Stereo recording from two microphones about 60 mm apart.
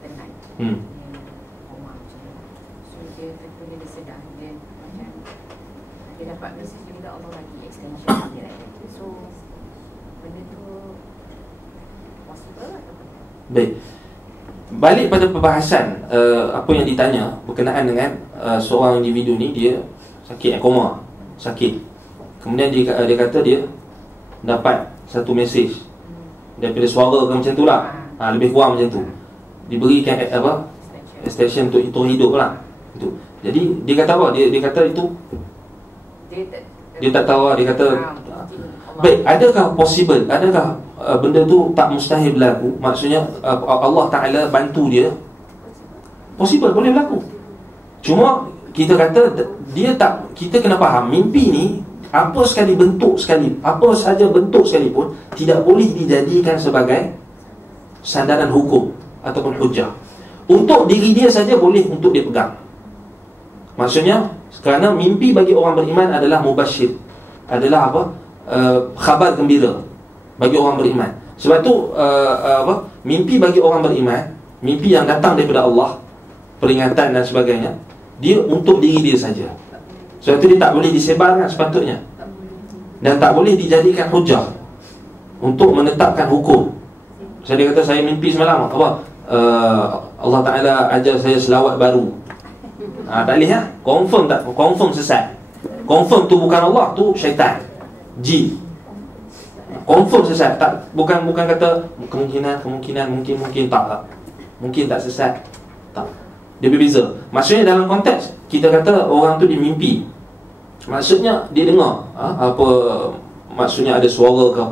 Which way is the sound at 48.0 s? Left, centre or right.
Left.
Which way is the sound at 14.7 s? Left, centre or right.
Left.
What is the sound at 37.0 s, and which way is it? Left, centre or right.
A man's voice, left.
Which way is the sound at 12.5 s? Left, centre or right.
Left.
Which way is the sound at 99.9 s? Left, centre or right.
Left.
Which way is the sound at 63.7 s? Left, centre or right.
Left.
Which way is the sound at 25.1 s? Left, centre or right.
Left.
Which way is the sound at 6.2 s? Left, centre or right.
Left.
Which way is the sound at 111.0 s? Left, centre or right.
Left.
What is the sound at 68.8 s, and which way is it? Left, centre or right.
Speech, left.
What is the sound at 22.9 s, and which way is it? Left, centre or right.
Speech, left.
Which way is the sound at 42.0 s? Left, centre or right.
Left.